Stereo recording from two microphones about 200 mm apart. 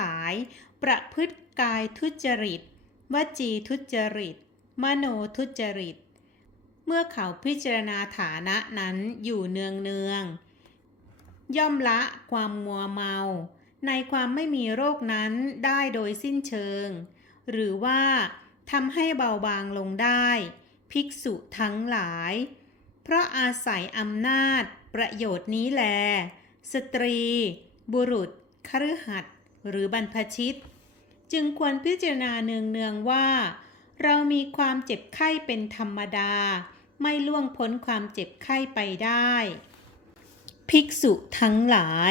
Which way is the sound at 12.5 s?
55° left (ahead or behind).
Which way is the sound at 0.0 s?
35° left (ahead or behind).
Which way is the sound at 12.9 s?
40° left (ahead or behind).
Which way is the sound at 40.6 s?
40° left (ahead or behind).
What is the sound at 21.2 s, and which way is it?
A woman's voice, 40° left (ahead or behind).